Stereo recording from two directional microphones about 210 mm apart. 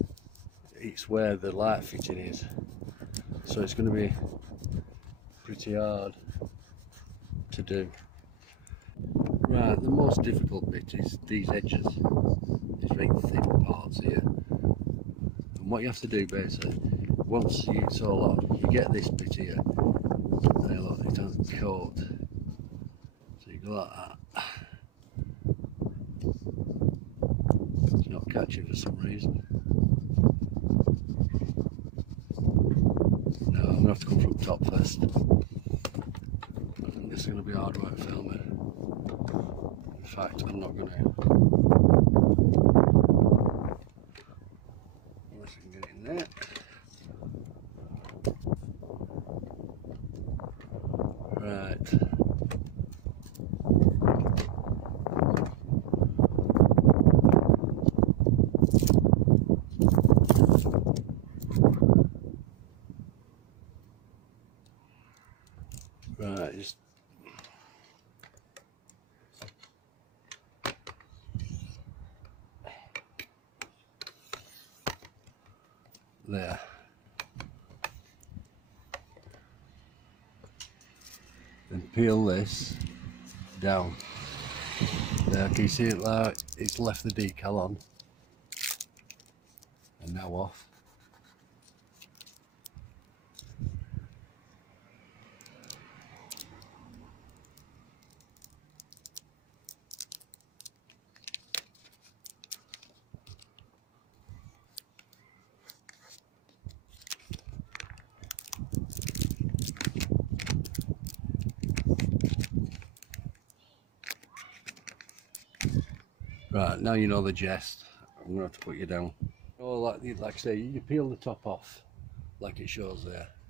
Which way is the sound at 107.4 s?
Centre (ahead or behind).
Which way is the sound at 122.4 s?
35° right (ahead or behind).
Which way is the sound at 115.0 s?
5° right (ahead or behind).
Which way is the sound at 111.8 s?
Centre (ahead or behind).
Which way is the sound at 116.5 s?
15° right (ahead or behind).